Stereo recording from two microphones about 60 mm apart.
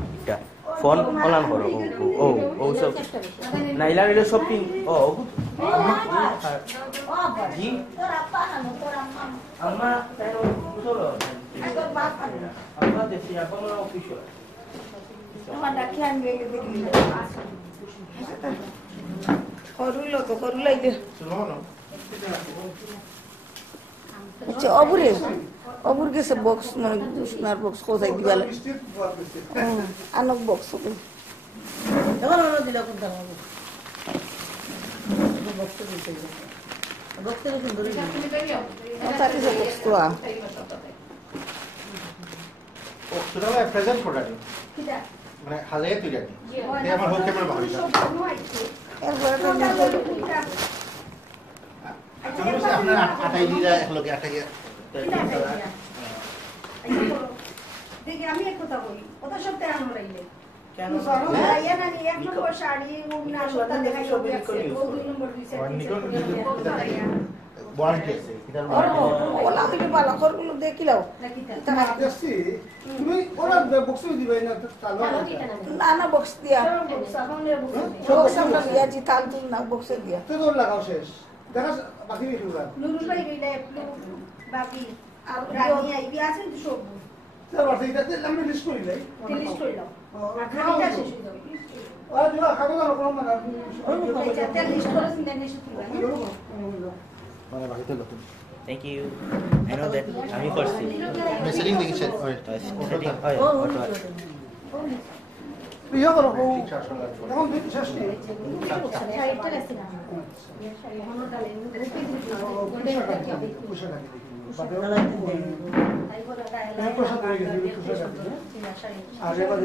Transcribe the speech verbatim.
এটা phone online করো ও ও সব না ইলার এটা শপিং ও জি তোর আপা না তোর আম্মা আম্মা তাই চলো আগে বাপ আম্মা দেশি আপন অফিসে আমার ডাকি আনবে দেখি করুলো তো করুলাই দে শুনো না আচ্ছা অবুরে অবুর গেছে বক্স মানে সোনার বক্স কোথায় দিবালে আনক বক্স ওকে এবার ওরা দিলা কোন দাম বক্স দিতে বক্স এর সুন্দর তাতে যে বক্স তো আ ও সুরা প্রেজেন্ট কোডা কিটা মানে হাজার তুই জানি তে আমার হোক ক্যামেরা ভালো এরপরে তো আচ্ছা আপনার আটাই দিরা এক লোকে আটাই দেখি আমি এক কথা বলি কত সপ্তাহে আনো লাইলে কেন সরো ভাইয়া না এক নম্বর শাড়ি মুগনা সতা দেখাই সব দুই নম্বর দিছে ওয়ারেন্টি আছে কিটা ওলা তুমি ভালো করগুলো দেখিলাও তা দেখছি তুমি ওলা বক্স দিবাই না তালো না না বক্স দিয়া বক্স আমাদের বক্স আমরা দিয়া জি তাল তুল না বক্স দিয়া তো দৌড় লাগাও শেষ দেখা বাকি রেখুরা নুরুল ভাই রিলে বাকি আর রানী আইবি আছেন তো সব স্যার বাকি এটাতে আমরা লিস্ট করি নাই লিস্ট করি নাও আর খানিটা শেষ হয়ে যাবে আর দিলা খাবো না কোনো মানে ওই এটা লিস্ট করে সিন নিয়ে শুরু মানে বাকি তো লতুন thank you I know that আমি করছি মেসেজিং দেখি স্যার সেটিং হয় অটো ইয়া করো এখন দুই শেষ কি সাইডটা আছে না এখনো ডালে গোটে লাগে পুষা লাগে বাদে তাই বলা তাই লাগে আর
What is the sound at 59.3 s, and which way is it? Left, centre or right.
A woman's voice, left.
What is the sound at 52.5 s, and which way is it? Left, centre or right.
Speech, centre.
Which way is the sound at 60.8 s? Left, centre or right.
Left.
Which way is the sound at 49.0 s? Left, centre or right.
Right.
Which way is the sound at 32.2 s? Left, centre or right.
Right.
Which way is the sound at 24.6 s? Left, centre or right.
Right.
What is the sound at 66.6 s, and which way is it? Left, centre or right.
A man's voice, centre.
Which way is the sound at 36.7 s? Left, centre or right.
Right.